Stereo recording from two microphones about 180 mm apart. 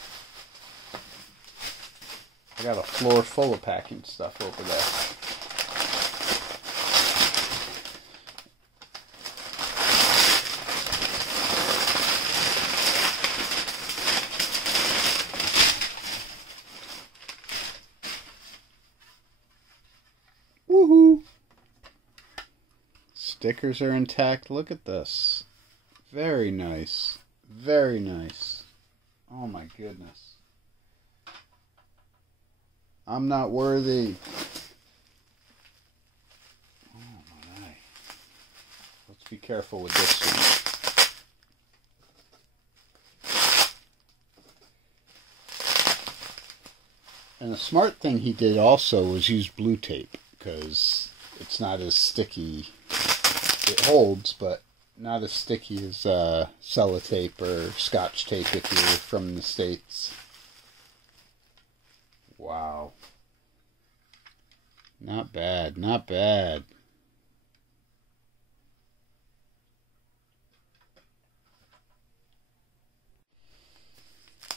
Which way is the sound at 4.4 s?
20° right (ahead or behind).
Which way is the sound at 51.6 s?
35° right (ahead or behind).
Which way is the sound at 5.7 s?
15° right (ahead or behind).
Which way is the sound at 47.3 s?
30° right (ahead or behind).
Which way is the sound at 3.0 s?
20° right (ahead or behind).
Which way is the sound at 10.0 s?
Centre (ahead or behind).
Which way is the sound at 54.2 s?
30° right (ahead or behind).